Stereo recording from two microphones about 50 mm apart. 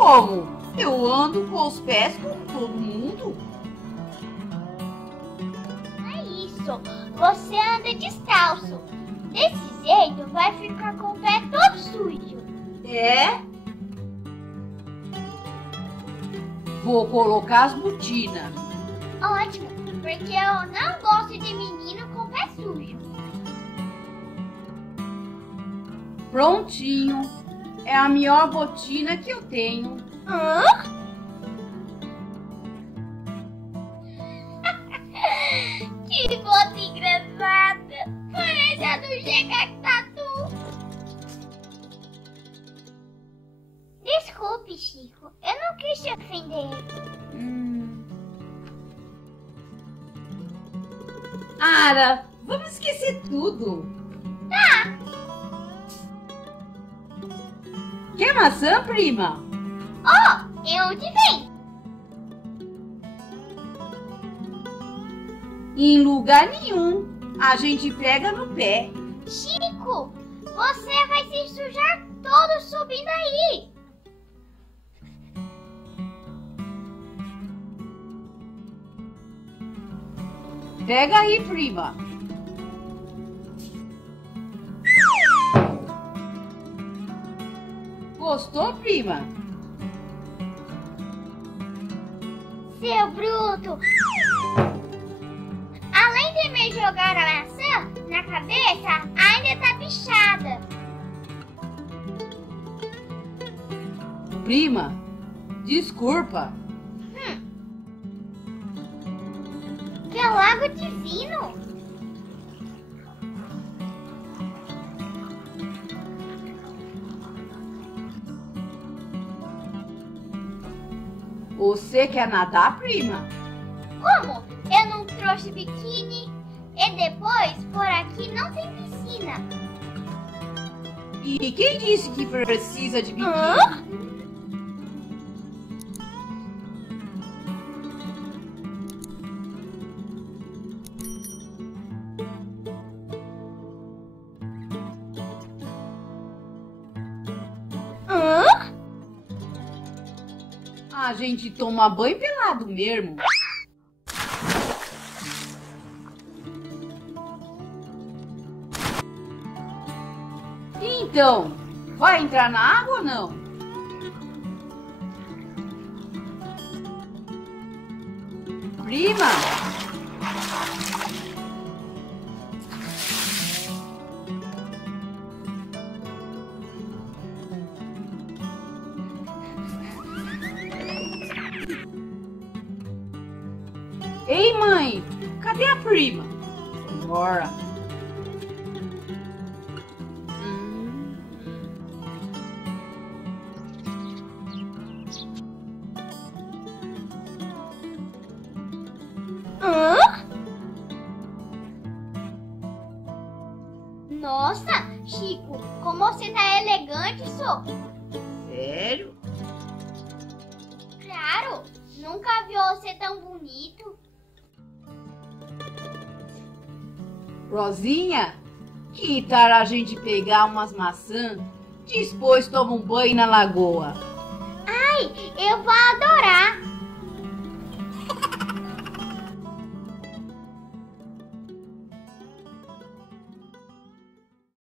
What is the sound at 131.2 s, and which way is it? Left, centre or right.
A woman's voice, left.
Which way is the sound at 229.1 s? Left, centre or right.
Centre.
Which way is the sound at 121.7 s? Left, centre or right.
Left.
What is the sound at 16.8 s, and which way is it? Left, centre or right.
Speech, left.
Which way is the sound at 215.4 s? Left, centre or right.
Left.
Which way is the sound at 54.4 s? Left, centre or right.
Centre.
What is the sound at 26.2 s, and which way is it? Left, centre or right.
A woman's voice, left.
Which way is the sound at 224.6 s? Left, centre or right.
Centre.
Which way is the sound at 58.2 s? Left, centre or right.
Left.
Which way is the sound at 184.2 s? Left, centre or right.
Left.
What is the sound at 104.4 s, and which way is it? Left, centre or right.
Speech, left.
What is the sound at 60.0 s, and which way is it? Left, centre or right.
A child's voice, centre.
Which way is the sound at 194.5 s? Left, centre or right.
Centre.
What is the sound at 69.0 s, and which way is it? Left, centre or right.
Music, centre.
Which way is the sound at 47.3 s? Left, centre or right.
Left.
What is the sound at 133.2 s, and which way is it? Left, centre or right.
A woman's voice, centre.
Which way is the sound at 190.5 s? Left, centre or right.
Centre.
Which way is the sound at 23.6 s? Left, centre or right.
Right.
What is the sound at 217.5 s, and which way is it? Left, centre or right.
A man's voice, left.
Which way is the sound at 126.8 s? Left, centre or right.
Centre.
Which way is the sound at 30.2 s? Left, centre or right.
Centre.